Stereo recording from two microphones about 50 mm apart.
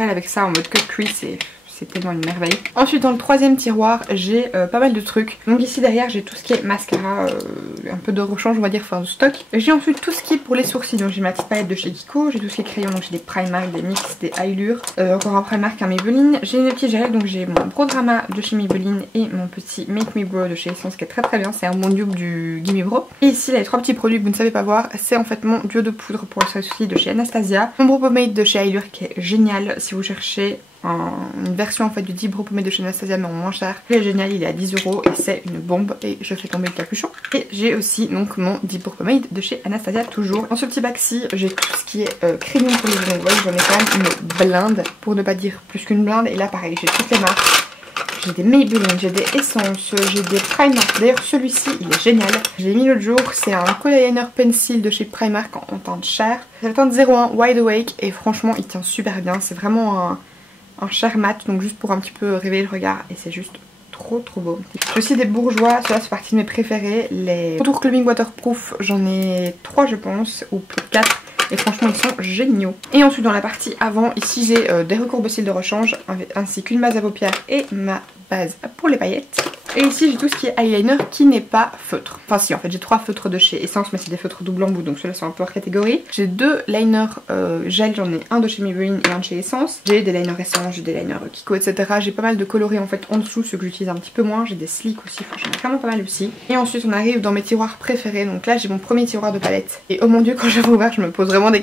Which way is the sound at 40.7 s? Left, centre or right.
Right.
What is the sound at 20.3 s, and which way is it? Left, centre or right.
Speech, right.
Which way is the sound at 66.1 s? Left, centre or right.
Right.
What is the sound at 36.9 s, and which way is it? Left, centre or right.
Speech, right.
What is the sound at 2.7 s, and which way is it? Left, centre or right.
Speech, right.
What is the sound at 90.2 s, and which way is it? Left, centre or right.
Speech, centre.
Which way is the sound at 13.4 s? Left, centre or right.
Centre.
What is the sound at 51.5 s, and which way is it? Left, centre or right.
Speech, centre.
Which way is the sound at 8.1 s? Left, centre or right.
Right.